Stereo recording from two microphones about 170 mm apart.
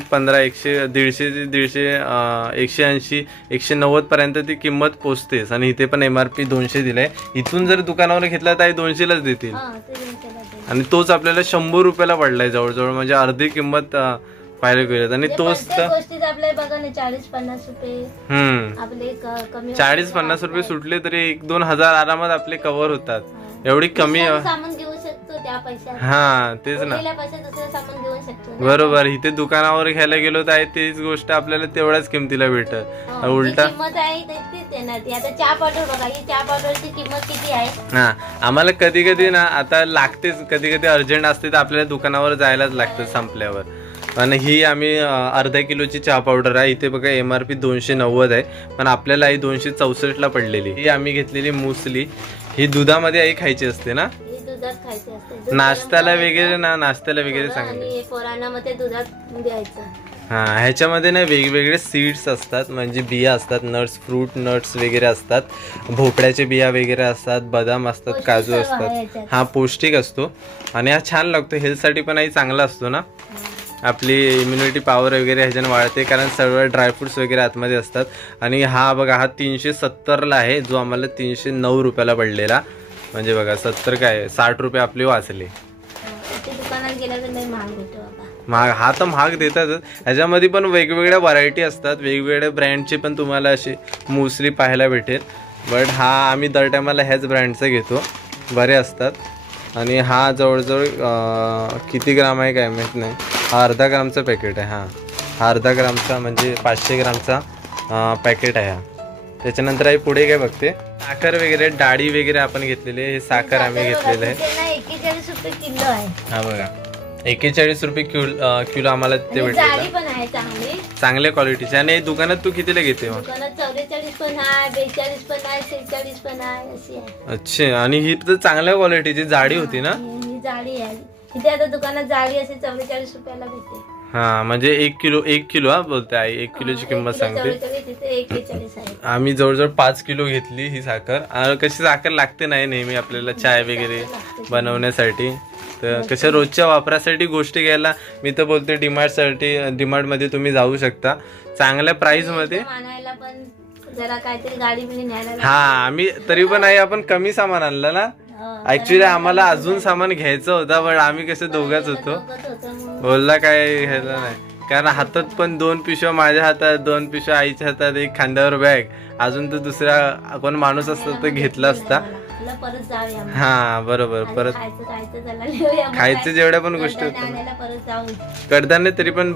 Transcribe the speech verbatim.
पंधरा एकशे दीडशे दीडशे एकशे ऐंशी एकशे नव्वदपर्यंत ती किंमत पोचतेस. आणि इथे पण एम आर पी दोनशे दिलाय. इथून जर दुकानावर घेतला तर दोनशेलाच देतील आणि तोच आपल्याला शंभर रुपयाला पडलाय जवळजवळ, म्हणजे अर्धी किंमत पाहायला गेलं. आणि तोच चाळीस पन्नास रुपये हम्म चाळीस पन्नास रुपये सुटले तरी एक दोन हजार आरामात आपले कव्हर होतात. एवढी कमी सामान घेऊ शकतो त्या पैशात. हा तेच ना, सामान घेऊ शकतो. बरोबर. इथे दुकानावर घ्यायला गेलो तर तेच गोष्ट आपल्याला तेवढ्याच किमतीला भेटत. उलटा किंमत आहे आता चहा पावडर बघा, ही चहा पावडरची किंमत किती आहे. हा आम्हाला कधी कधी ना आता लागतेच, कधी कधी अर्जंट असते तर आपल्याला दुकानावर जायलाच लागतं संपल्यावर. आणि ही आम्ही अर्धा किलोची चहा पावडर आहे. इथे बघा एम आर पी दोनशे नव्वद आहे पण आपल्याला ही दोनशे चौसष्टला पडलेली. ही आम्ही घेतलेली मुसली, ही दुधामध्ये आई खायची असते ना, दुधात खायची असते. नाश्त्याला वगैरे ना, नाश्त्याला वगैरे चांगली पोरांमध्ये दुधात द्यायचं. हा ह्याच्यामध्ये ना वेगवेगळे सीड्स असतात, म्हणजे बिया असतात, नट्स फ्रूट नट्स वगैरे असतात, भोपळ्याचे बिया वगैरे असतात, बदाम असतात, काजू असतात. हा पौष्टिक असतो आणि हा छान लागतो. हेल्थसाठी पण चांगला असतो ना, आपली इम्युनिटी पॉवर वगैरे ह्याच्यानं वाढते कारण सर्व ड्रायफ्रुट्स वगैरे आतमध्ये असतात. आणि हा बघा हा तीनशे सत्तरला आहे, जो आम्हाला तीनशे नऊ रुपयाला पडलेला. म्हणजे बघा सत्तर काय साठ रुपये आपले वाचले. महाग हा तर महाग देतातच. ह्याच्यामध्ये पण वेगवेगळ्या व्हरायटी असतात, वेगवेगळ्या ब्रँडचे पण तुम्हाला अशी मुसली पाहायला भेटेल. बट हा आम्ही दर टायमाला ह्याच ब्रँडचा घेतो, बरे असतात. आणि हा जवळजवळ किती ग्राम आहे काय माहीत नाही. हा अर्धा ग्रामचा पॅकेट आहे. हां हा अर्धा ग्रामचा म्हणजे पाचशे ग्रामचा पॅकेट आहे हा. त्याच्यानंतर आहे पुढे काय बघते साखर वगैरे, डाळी वगैरे आपण घेतलेले. हे साखर आम्ही घेतलेलं आहे. एक्केचाळीस रुपये किलो आहे. हा बघा एक्केचाळीस रुपये किलो किलो आम्हाला ते भेटले, चांगल्या क्वालिटीचे. आणि दुकानात तू कितीला घेते मग? चौवेचाळीस पण आहे, बेचाळीस पण आहे, शेहेचाळीस पण आहे. अच्छा. आणि ही तर चांगल्या क्वालिटीची जाडी होती ना, जाडी आहे. इथे आता दुकानात जाळी असे चव्वेचाळीस रुपयाला भेटते. हा म्हणजे एक किलो एक किलो हा बोलते आई, एक किलोची किंमत सांगते. आम्ही जवळजवळ पाच किलो घेतली ही साखर. कशी साखर लागते नाही नेहमी आपल्याला चाय वगैरे बनवण्यासाठी, तर कशा रोजच्या वापरासाठी गोष्टी घ्यायला मी तर बोलते डीमार्टसाठी डीमार्टमध्ये तुम्ही जाऊ शकता चांगल्या प्राईसमध्ये. हा आम्ही तरी पण आई आपण कमी सामान आणलं ना. ऍक्च्युली आम्हाला अजून सामान घ्यायचं होतं पण आम्ही कसं दोघाच होतो, बोलला काय घ्यायला नाही. कारण हातात पण दोन पिशव्या, माझ्या हातात दोन पिशव्या, आईच्या हातात एक खांद्यावर बॅग, अजून तर दुसरा कोण माणूस असता तर घेतला असता. हा बरोबर. परत खायचं जेवढ्या पण गोष्टी होत्या कडधान्य तरी पण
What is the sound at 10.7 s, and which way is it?
Speech, 5° left (ahead or behind).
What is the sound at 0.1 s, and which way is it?
Speech, 10° left (ahead or behind).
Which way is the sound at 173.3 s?
5° left (ahead or behind).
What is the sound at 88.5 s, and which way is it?
Speech, 10° left (ahead or behind).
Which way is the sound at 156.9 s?
15° left (ahead or behind).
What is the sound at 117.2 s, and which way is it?
Speech, 5° left (ahead or behind).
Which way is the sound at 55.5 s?
10° left (ahead or behind).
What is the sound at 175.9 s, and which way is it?
Speech, 5° left (ahead or behind).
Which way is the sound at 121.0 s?
Centre (ahead or behind).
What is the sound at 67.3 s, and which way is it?
Speech, 5° left (ahead or behind).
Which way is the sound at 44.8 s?
10° left (ahead or behind).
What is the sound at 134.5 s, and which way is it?
Speech, 10° left (ahead or behind).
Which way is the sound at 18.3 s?
10° left (ahead or behind).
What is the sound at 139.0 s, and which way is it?
Speech, 10° left (ahead or behind).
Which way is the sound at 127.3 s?
Centre (ahead or behind).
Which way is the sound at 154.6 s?
25° left (ahead or behind).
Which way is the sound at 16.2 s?
20° left (ahead or behind).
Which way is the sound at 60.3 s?
10° left (ahead or behind).